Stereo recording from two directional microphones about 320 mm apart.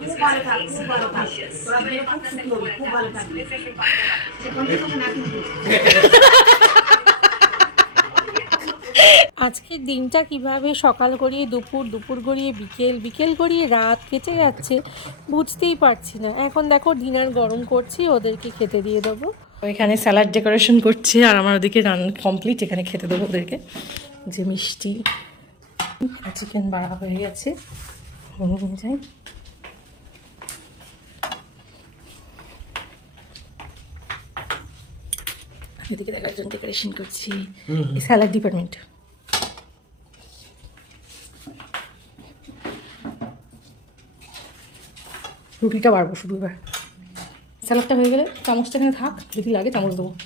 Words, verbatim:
খুব ভালো থাক, খুব ভালো থাক, তোরা তো খুব সুখী হবি, খুব ভালো থাকবি। আজকের দিনটা কিভাবে সকাল গড়িয়ে দুপুর, দুপুর গড়িয়ে বিকেল, বিকেল গড়িয়ে রাত কেটে যাচ্ছে বুঝতেই পারছি না। এখন দেখো ডিনার গরম করছি, ওদেরকে খেতে দিয়ে দেবো। এখানে স্যালাড ডেকোরেশন করছি আর আমার ওদিকে রান কমপ্লিট। এখানে খেতে দেবো ওদেরকে। যে মিষ্টি চিকেন বাড়া হয়ে গেছে, নিয়ে যাই। এদিকে দেখা একজন ডেকোরেশন করছি, স্যালাড ডিপার্টমেন্ট। রুটিটা বাড়বো শুধু, এবার স্যালাডটা হয়ে গেলে চামচটা এখানে থাক, যদি লাগে চামচ দেবো।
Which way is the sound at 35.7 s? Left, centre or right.
Centre.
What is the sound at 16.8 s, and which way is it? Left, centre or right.
Speech, centre.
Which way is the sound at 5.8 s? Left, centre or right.
Right.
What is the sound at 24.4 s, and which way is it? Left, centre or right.
Speech, centre.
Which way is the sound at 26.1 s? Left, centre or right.
Centre.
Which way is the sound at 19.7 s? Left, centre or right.
Centre.